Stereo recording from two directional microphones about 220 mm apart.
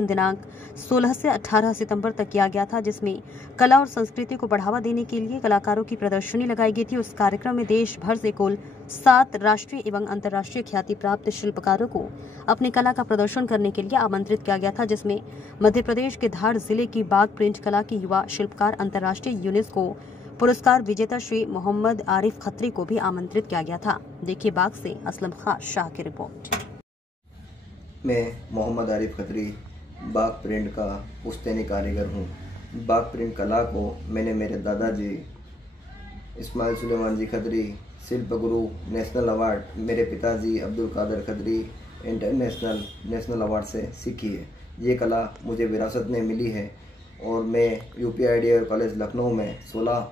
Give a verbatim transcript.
दिनांक सोलह से अठारह सितंबर तक किया गया था, जिसमें कला और संस्कृति को बढ़ावा देने के लिए कलाकारों की प्रदर्शनी लगाई गई थी। उस कार्यक्रम में देश भर से कुल सात राष्ट्रीय एवं अंतर्राष्ट्रीय ख्याति प्राप्त शिल्पकारों को अपनी कला का प्रदर्शन करने के लिए आमंत्रित किया गया था, जिसमें मध्य प्रदेश के धार जिले की बाग प्रिंट कला की युवा शिल्पकार अंतर्राष्ट्रीय यूनेस्को पुरस्कार विजेता श्री मोहम्मद आरिफ खत्री को भी आमंत्रित किया गया था। देखिए बाग से असलम खान शाह की रिपोर्ट। मैं मोहम्मद आरिफ खत्री बाग प्रिंट का पुश्तैनी कारीगर हूँ। बाग प्रिंट कला को मैंने मेरे दादाजी इस्माइल सुलेमान जी खत्री शिल्प गुरु नेशनल अवार्ड, मेरे पिताजी Abdul Kader Khatri international national award से सीखी है। ये कला मुझे विरासत में मिली है और मैं UP I D I college Lucknow में सोलह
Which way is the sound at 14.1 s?
10° left (ahead or behind).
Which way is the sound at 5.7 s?
10° left (ahead or behind).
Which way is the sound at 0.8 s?
10° left (ahead or behind).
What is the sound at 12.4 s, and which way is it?
A woman's voice, 10° left (ahead or behind).